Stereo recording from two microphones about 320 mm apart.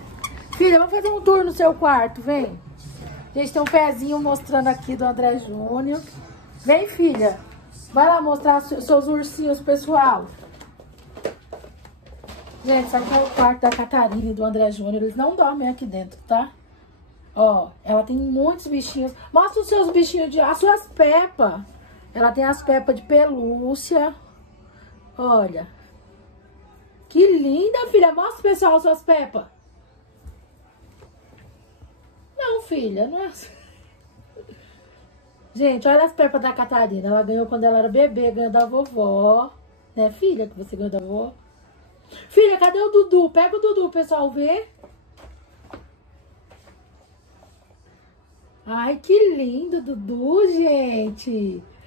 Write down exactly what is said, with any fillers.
Filha, vamos fazer um tour no seu quarto, vem. Gente, tem um pezinho mostrando aqui do André Júnior. Vem, filha. Vai lá mostrar seus ursinhos, pessoal. Gente, sabe que é o quarto da Catarina e do André Júnior? Eles não dormem aqui dentro, tá? Ó, ela tem muitos bichinhos. Mostra os seus bichinhos, de, as suas Peppa. Ela tem as Peppa de pelúcia. Olha. Que linda, filha. Mostra, pessoal, as suas Peppa. Não, filha, não é assim. Gente, olha as Peppa da Catarina. Ela ganhou quando ela era bebê, ganhou da vovó. Né, filha, que você ganhou da vovó? Filha, cadê o Dudu? Pega o Dudu, pessoal, ver. Ai, que lindo, Dudu, gente.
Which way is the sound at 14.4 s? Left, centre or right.
Centre.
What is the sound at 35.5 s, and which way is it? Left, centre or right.
A woman's voice, centre.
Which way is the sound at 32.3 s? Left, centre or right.
Centre.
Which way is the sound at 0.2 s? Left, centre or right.
Centre.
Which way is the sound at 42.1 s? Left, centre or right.
Centre.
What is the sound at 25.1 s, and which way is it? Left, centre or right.
A woman's voice, centre.